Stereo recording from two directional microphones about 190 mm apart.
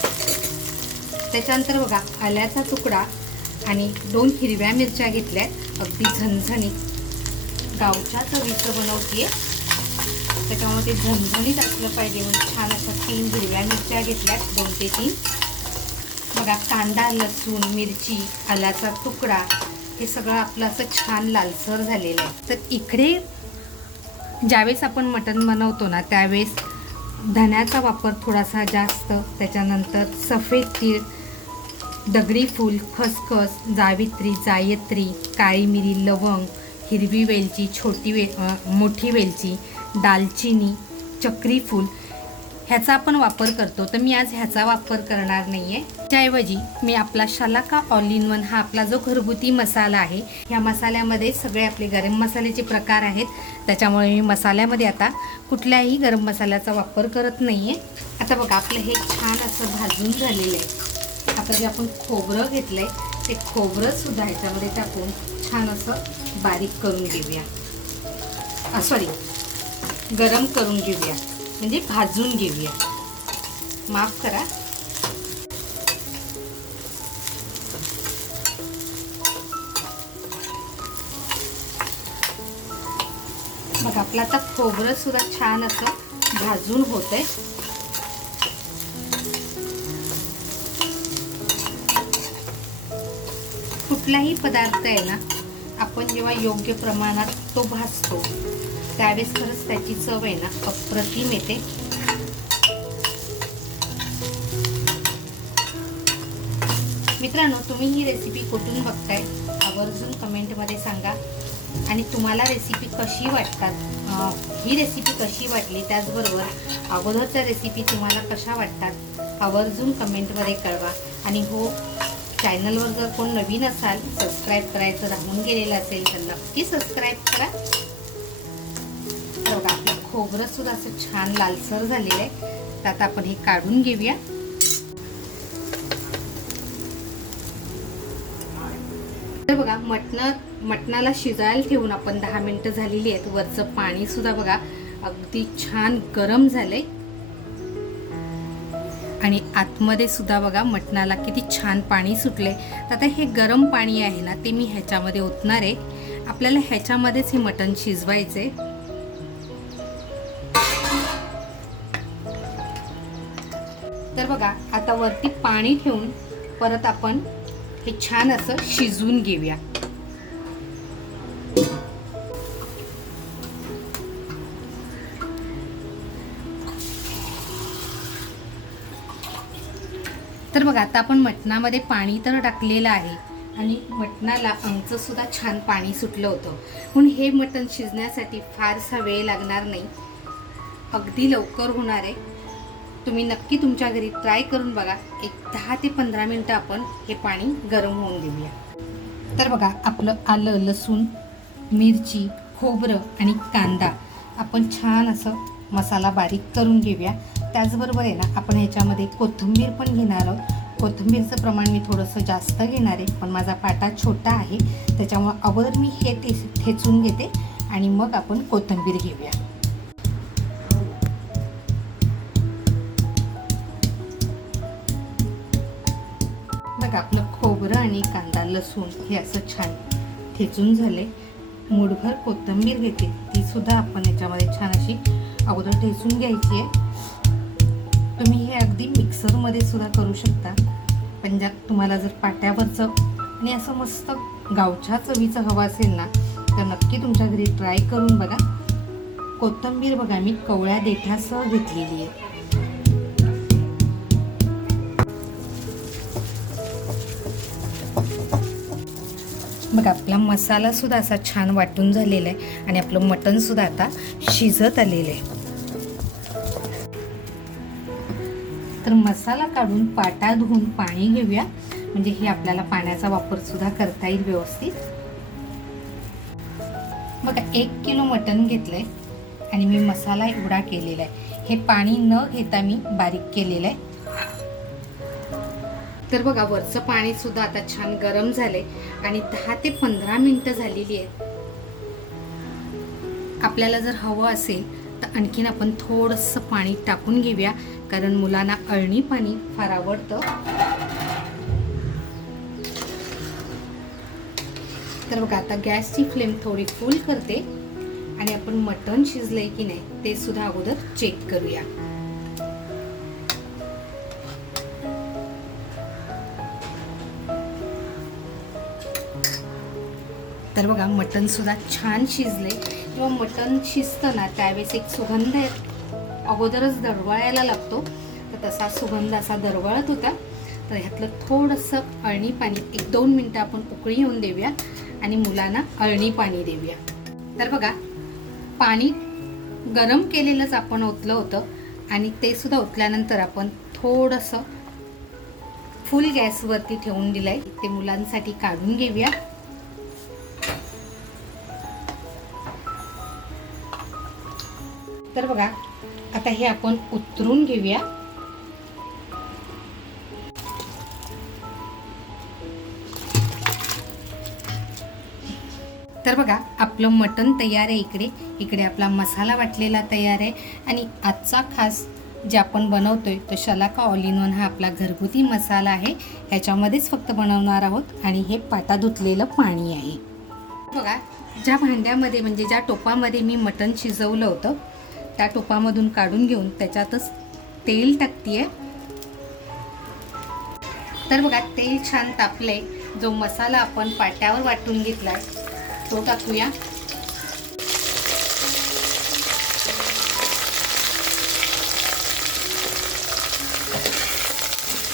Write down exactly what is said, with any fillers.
त्याच्यानंतर बघा आल्याचा तुकडा आणि दोन हिरव्या मिरच्या घेतल्यात. अगदी झणझणीत गावच्या चवीचं बनवते, त्याच्यामुळे ते झणझणीत असलं पाहिजे म्हणून छान अशा तीन हिरव्या मिरच्या घेतल्यात, दोन ते तीन. बघा कांदा, लसूण, मिरची, आल्याचा तुकडा हे सगळं आपलं असं छान लालसर झालेलं आहे. तर इकडे ज्यावेळेस आपण मटण बनवतो ना त्यावेळेस धण्याचा वापर थोडासा जास्त, त्याच्यानंतर सफेद तीळ, दगडी फूल, खसखस, जावित्री, जायत्री, काळी मिरी, लवंग, हिरवी वेलची, छोटी वे मोठी वेलची, दालचिनी, चक्री फूल ह्याचा आपण वापर करतो. तर मी आज ह्याचा वापर करणार नाही आहे. त्याऐवजी मी आपला शलाका ऑल इन वन हा आपला जो घरगुती मसाला आहे, ह्या मसाल्यामध्ये सगळे आपले गरम मसाल्याचे प्रकार आहेत. त्याच्यामुळे मी मसाल्यामध्ये आता कुठल्याही गरम मसाल्याचा वापर करत नाही आहे. आता बघा आपलं हे छान असं भाजून झालेलं आहे. आता जे आपण खोबरं घेतलं आहे ते खोबरंसुद्धा ह्याच्यामध्ये टाकून छान असं बारीक करून घेऊया, सॉरी गरम करून घेऊया, म्हणजे भाजून घेऊया, माफ करा. बघा आपलं आता खोबरं सुद्धा छान असं भाजून होत आहे. कुठलाही पदार्थ आहे ना आपण जेव्हा योग्य प्रमाणात तो भाजतो त्यावेळेस खरंच त्याची चव आहे ना अप्रतिम येते. मित्रांनो तुम्ही ही रेसिपी कुठून बघताय आवर्जून कमेंटमध्ये सांगा आणि तुम्हाला रेसिपी कशी वाटतात, ही रेसिपी कशी वाटली, त्याचबरोबर अगोदरच्या रेसिपी तुम्हाला कशा वाटतात आवर्जून कमेंटमध्ये कळवा. आणि हो, चॅनलवर जर कोण नवीन असाल, सबस्क्राईब करायचं राहून गेलेलं असेल तर नक्की सबस्क्राईब करा. बघा आपलं खोबरं सुद्धा असं छान लालसर झालेलं आहे. तर आता आपण हे काढून घेऊया. तर बघा मटण मटणाला शिजायला ठेवून आपण दहा मिनिटं झालेली आहेत. वरचं पाणी सुद्धा बघा अगदी छान गरम झालंय आणि आतमध्ये सुद्धा बघा मटणाला किती छान पाणी सुटले. तर आता हे गरम पाणी आहे ना ते मी ह्याच्यामध्ये ओतणार आहे. आपल्याला ह्याच्यामध्येच हे मटण शिजवायचे. तर बघा आता वरती पाणी ठेवून परत आपण हे छान असं शिजवून घेऊया. तर बघा आता आपण मटणामध्ये पाणी तर टाकलेलं आहे आणि मटणाला अंगचं सुद्धा छान पाणी सुटलं होतं. म्हणून हे मटण शिजण्यासाठी फारसा वेळ लागणार नाही, अगदी लवकर होणार आहे. तुम्ही नक्की तुमच्या घरी ट्राय करून बघा. एक दहा ते पंधरा मिनटं आपण हे पाणी गरम होऊन देऊया. तर बघा आपलं आलं, लसूण, मिरची, खोबरं आणि कांदा आपण छान असं मसाला बारीक करून घेऊया. त्याचबरोबर आहे ना आपण ह्याच्यामध्ये कोथिंबीर पण घेणार आहोत. कोथिंबीरचं प्रमाण मी थोडंसं जास्त घेणार आहे, पण माझा पाटा छोटा आहे त्याच्यामुळं अगोदर मी हे ते ठेचून घेते आणि मग आपण कोथिंबीर घेऊया. बघा आपलं खोबरं आणि कांदा लसूण हे असं छान ठेचून झाले. मूठभर कोथिंबीर घेते, ती सुद्धा आपण याच्यामध्ये छान अशी अगोदर ठेचून घ्यायची आहे. तुम्ही हे अगदी मिक्सरमध्ये सुद्धा करू शकता, पण ज्या तुम्हाला जर पाट्यावरचं आणि असं मस्त गावच्या चवीचं हवं असेल ना तर नक्की तुमच्या घरी ट्राय करून बघा. कोथिंबीर बघा मी कवळ्या देठासह घेतलेली आहे. बघा आपला मसालासुद्धा असा छान वाटून झालेला आहे आणि आपलं मटणसुद्धा आता शिजत आलेलं आहे. तर मसाला काढून पाटा धुवून पाणी घेऊया, म्हणजे हे आपल्याला पाण्याचा वापर सुद्धा करता येईल व्यवस्थित. बघा एक किलो मटण घेतलंय आणि मी मसाला एवढा केलेला आहे. हे पाणी न घेता मी बारीक केलेलं आहे. तर बघा वरचं पाणी सुद्धा आता छान गरम झालंय आणि दहा ते पंधरा मिनिटं झालेली आहेत. आपल्याला जर हवं असेल तर आणखीन आपण थोडंसं पाणी टाकून घेऊया, कारण मुलांना अळणी पाणी फार आवडतं. तर बघा आता गॅसची फ्लेम थोडी फुल करते आणि आपण मटण शिजलंय की नाही ते सुद्धा अगोदर चेक करूया. तर बघा मटण सुद्धा छान शिजले. किंवा मटण शिजतं ना त्यावेळेस एक सुगंध अगोदरच दरवळायला लागतो, तर तसा सुगंध असा दरवळत होता. तर ह्यातलं थोडंसं अळणी पाणी एक दोन मिनटं आपण उकळी येऊन देऊया आणि मुलांना अळणी पाणी देऊया. तर बघा पाणी गरम केलेलंच आपण ओतलं होतं आणि ते सुद्धा ओतल्यानंतर आपण थोडंसं फुल गॅसवरती ठेवून दिलं आहे. ते मुलांसाठी काढून घेऊया. तर बघा आता हे आपण उतरून घेऊया. तर बघा आपलं मटण तयार आहे. इकडे इकडे आपला मसाला वाटलेला तयार आहे आणि आजचा खास जे आपण बनवतोय तो शलाका ऑल इन वन हा आपला घरगुती मसाला आहे. ह्याच्यामध्येच फक्त बनवणार आहोत आणि हे पाटा धुतलेलं पाणी आहे. बघा ज्या भांड्यामध्ये म्हणजे ज्या टोपामध्ये मी मटण शिजवलं होतं त्या टोपामधून काढून घेऊन त्याच्यातच तेल टाकतीये. तर बघा तेल छान तापलंय. जो मसाला आपण पाट्यावर वाटून घेतलाय तो टाकूया.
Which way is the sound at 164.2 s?
25° left (ahead or behind).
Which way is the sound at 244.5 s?
25° left (ahead or behind).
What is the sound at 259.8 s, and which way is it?
A woman's voice, 55° left (ahead or behind).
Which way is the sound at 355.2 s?
35° right (ahead or behind).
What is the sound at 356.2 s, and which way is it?
Music, 30° right (ahead or behind).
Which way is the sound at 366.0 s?
65° left (ahead or behind).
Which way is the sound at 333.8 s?
55° left (ahead or behind).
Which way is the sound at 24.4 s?
60° left (ahead or behind).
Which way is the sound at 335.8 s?
45° left (ahead or behind).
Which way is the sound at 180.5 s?
65° left (ahead or behind).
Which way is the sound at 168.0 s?
40° left (ahead or behind).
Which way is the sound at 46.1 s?
65° left (ahead or behind).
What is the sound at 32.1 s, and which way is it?
Speech, 55° left (ahead or behind).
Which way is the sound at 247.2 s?
25° left (ahead or behind).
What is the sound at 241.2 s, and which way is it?
A woman's voice, 35° left (ahead or behind).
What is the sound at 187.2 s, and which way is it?
A woman's voice, 45° left (ahead or behind).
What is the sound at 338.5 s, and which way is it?
A woman's voice, 50° left (ahead or behind).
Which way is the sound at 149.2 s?
65° left (ahead or behind).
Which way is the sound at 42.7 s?
60° left (ahead or behind).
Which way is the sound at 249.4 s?
35° left (ahead or behind).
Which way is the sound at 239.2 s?
35° left (ahead or behind).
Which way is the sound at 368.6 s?
55° left (ahead or behind).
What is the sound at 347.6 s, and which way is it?
A woman's voice, 45° left (ahead or behind).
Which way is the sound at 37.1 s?
55° left (ahead or behind).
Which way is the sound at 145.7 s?
55° left (ahead or behind).